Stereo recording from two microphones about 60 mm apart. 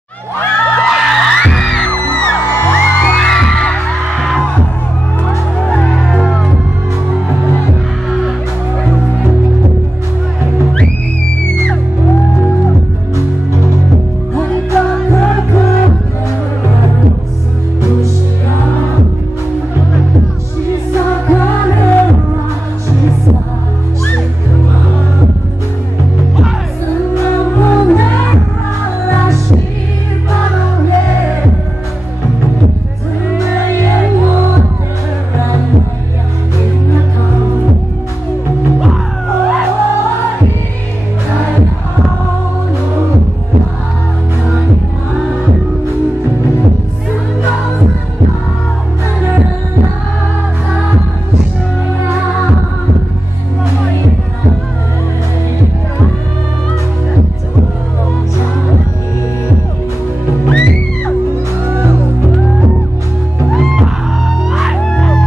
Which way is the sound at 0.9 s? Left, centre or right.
Centre.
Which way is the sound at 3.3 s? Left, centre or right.
Centre.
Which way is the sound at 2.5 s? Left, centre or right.
Left.